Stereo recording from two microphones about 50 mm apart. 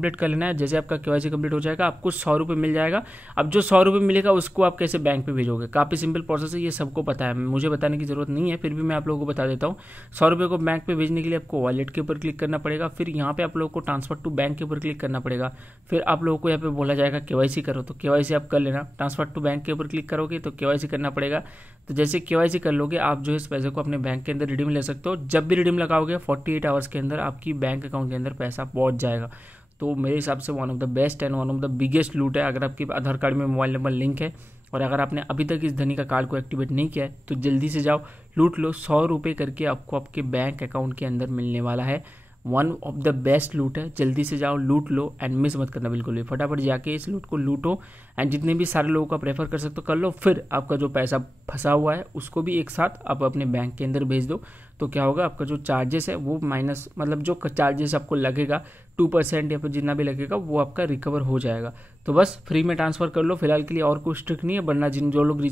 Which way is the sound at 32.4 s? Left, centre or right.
Right.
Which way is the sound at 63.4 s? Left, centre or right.
Right.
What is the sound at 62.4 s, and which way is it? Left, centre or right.
Speech, centre.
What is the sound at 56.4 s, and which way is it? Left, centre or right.
Speech, right.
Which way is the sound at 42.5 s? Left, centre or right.
Right.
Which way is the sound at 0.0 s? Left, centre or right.
Right.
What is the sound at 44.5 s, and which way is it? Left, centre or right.
Speech, right.